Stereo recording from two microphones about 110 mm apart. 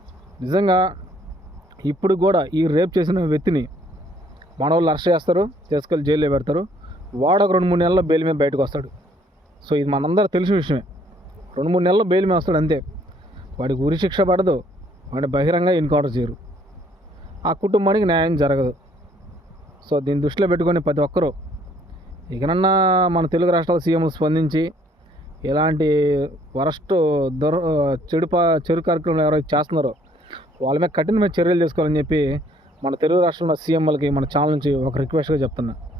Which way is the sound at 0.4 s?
45° right (ahead or behind).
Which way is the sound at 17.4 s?
40° right (ahead or behind).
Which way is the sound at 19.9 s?
45° right (ahead or behind).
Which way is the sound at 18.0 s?
40° right (ahead or behind).